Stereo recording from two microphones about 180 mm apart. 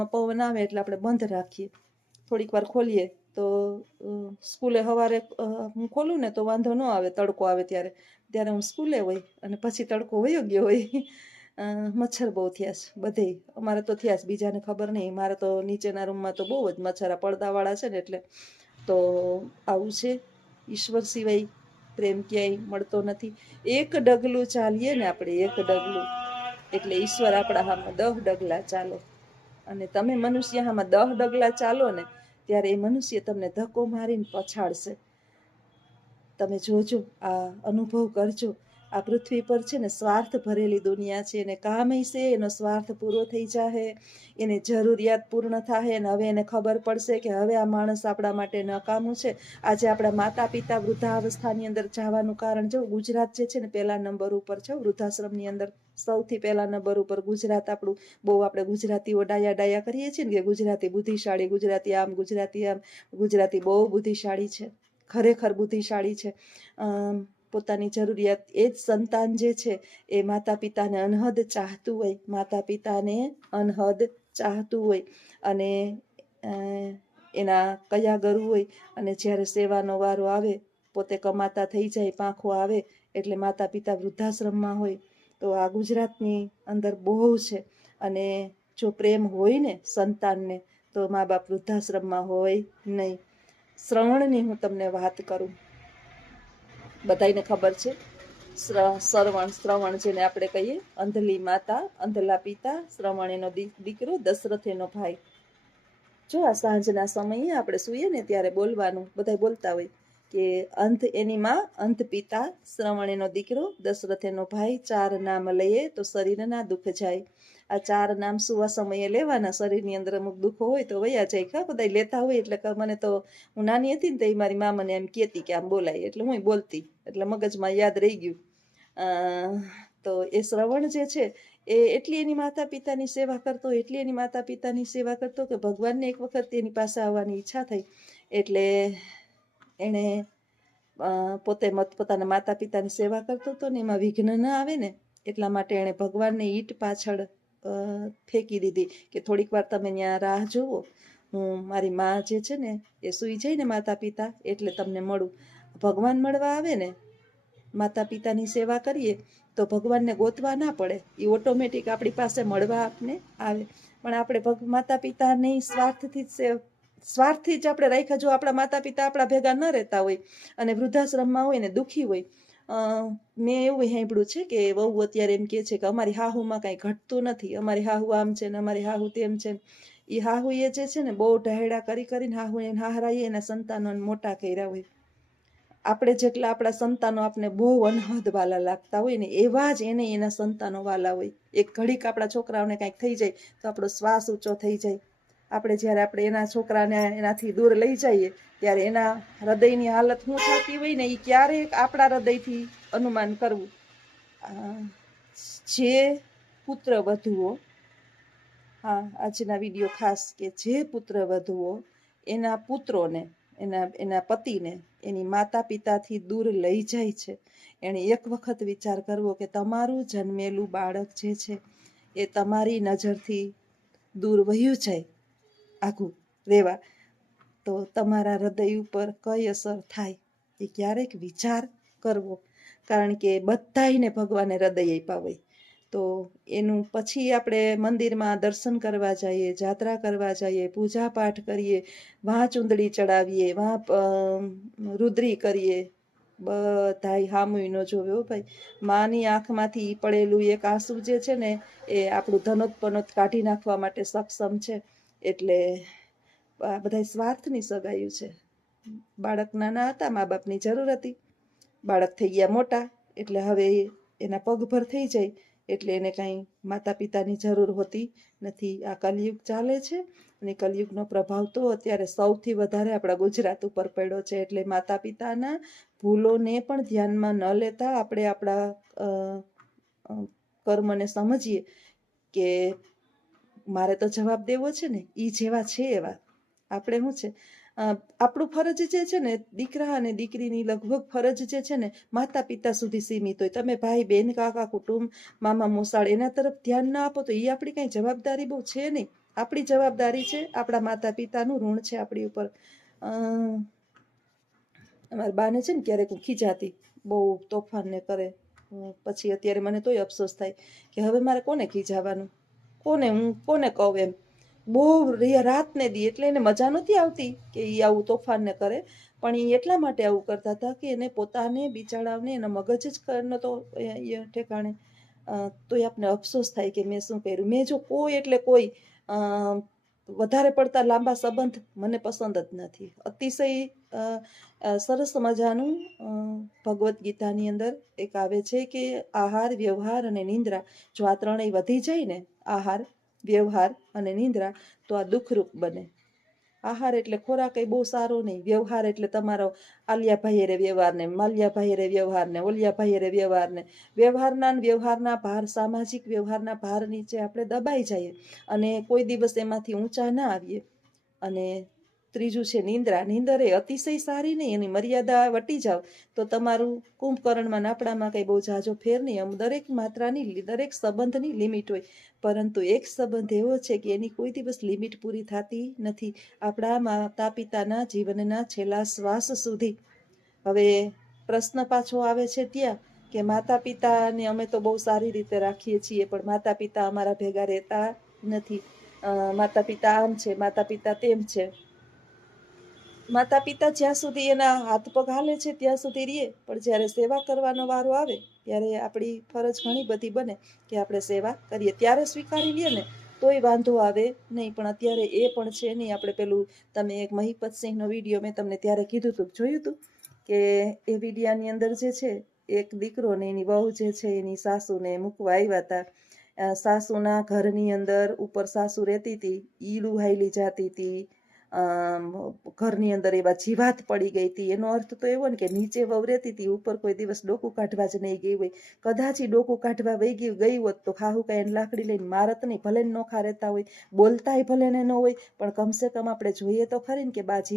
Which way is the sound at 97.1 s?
5° right (ahead or behind).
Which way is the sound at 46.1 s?
5° right (ahead or behind).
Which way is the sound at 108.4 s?
5° right (ahead or behind).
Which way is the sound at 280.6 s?
5° right (ahead or behind).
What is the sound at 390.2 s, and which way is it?
Speech, 5° right (ahead or behind).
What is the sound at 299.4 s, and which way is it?
Speech, 5° right (ahead or behind).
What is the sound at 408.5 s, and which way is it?
Speech, 20° right (ahead or behind).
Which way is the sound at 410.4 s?
20° right (ahead or behind).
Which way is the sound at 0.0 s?
5° right (ahead or behind).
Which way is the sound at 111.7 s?
5° right (ahead or behind).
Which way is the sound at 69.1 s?
5° right (ahead or behind).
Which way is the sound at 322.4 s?
5° right (ahead or behind).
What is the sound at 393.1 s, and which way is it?
A woman's voice, centre (ahead or behind).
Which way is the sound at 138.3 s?
5° right (ahead or behind).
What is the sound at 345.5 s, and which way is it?
A man's voice, 5° right (ahead or behind).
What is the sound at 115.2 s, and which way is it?
A woman's voice, 5° right (ahead or behind).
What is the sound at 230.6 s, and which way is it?
Speech, 5° right (ahead or behind).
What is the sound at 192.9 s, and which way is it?
Speech, 20° right (ahead or behind).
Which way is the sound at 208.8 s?
5° right (ahead or behind).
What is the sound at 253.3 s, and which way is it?
Speech, 5° right (ahead or behind).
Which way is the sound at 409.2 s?
5° right (ahead or behind).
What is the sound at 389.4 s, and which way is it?
Speech, 15° right (ahead or behind).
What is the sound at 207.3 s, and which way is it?
Speech, 5° right (ahead or behind).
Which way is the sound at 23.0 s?
5° right (ahead or behind).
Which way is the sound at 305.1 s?
Centre (ahead or behind).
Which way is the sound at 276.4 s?
5° right (ahead or behind).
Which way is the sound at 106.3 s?
10° right (ahead or behind).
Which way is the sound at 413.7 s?
20° right (ahead or behind).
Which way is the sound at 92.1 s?
5° right (ahead or behind).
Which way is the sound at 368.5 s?
5° right (ahead or behind).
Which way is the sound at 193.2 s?
5° right (ahead or behind).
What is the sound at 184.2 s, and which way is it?
Speech, 5° right (ahead or behind).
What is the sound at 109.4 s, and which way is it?
A woman's voice, 20° right (ahead or behind).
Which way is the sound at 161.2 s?
5° right (ahead or behind).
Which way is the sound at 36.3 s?
5° right (ahead or behind).